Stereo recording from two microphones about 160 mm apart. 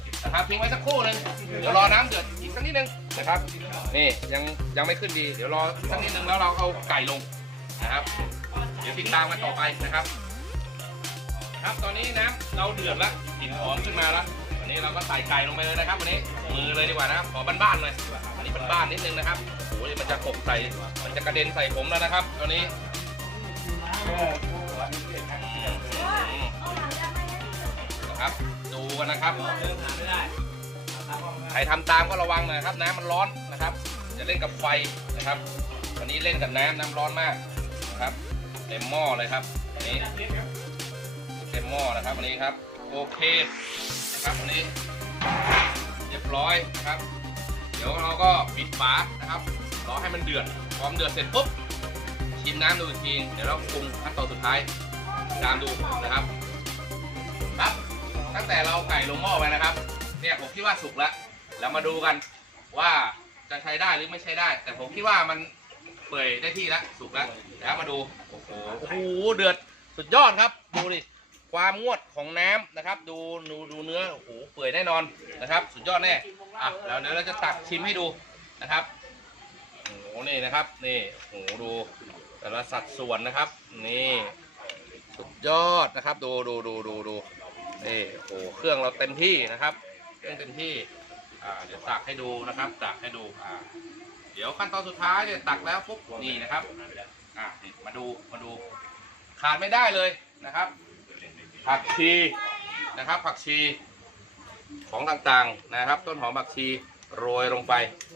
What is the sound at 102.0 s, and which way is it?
A man's voice, 10° right (ahead or behind).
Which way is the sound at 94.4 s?
5° right (ahead or behind).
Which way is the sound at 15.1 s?
15° right (ahead or behind).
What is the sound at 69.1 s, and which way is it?
Speech, centre (ahead or behind).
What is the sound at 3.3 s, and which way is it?
Speech, 15° right (ahead or behind).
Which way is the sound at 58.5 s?
Centre (ahead or behind).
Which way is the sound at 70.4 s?
45° right (ahead or behind).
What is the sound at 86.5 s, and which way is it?
A man's voice, 30° right (ahead or behind).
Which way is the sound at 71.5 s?
15° right (ahead or behind).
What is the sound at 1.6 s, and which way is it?
Speech, 20° right (ahead or behind).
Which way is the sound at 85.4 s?
20° right (ahead or behind).